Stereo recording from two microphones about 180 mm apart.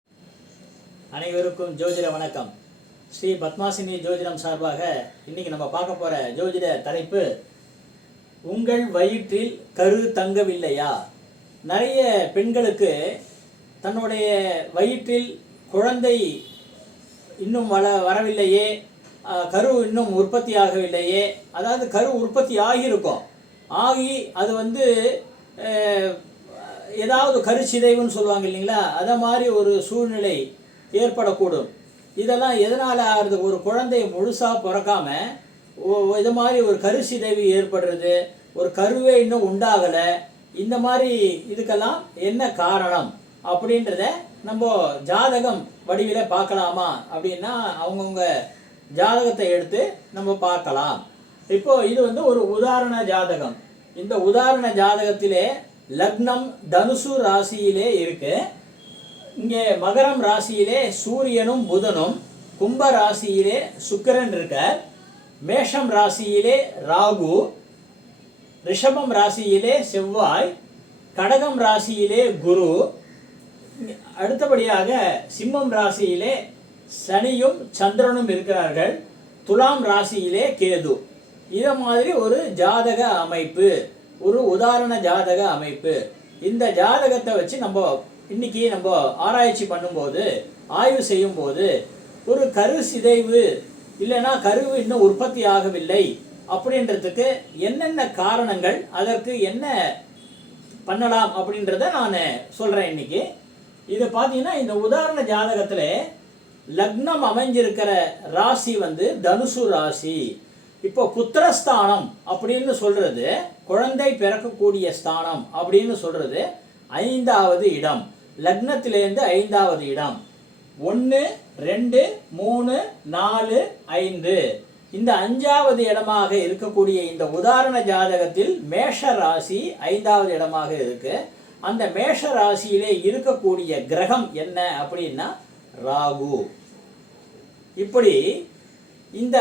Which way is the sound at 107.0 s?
15° left (ahead or behind).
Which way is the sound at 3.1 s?
15° left (ahead or behind).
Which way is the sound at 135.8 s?
15° left (ahead or behind).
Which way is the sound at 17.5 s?
15° left (ahead or behind).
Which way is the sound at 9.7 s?
15° left (ahead or behind).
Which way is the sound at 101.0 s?
10° left (ahead or behind).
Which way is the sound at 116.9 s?
15° left (ahead or behind).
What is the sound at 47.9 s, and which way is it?
Speech, 15° left (ahead or behind).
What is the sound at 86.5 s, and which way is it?
A man's voice, 15° left (ahead or behind).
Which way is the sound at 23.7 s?
15° left (ahead or behind).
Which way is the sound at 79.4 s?
15° left (ahead or behind).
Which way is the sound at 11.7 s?
15° left (ahead or behind).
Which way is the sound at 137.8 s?
15° left (ahead or behind).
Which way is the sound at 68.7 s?
15° left (ahead or behind).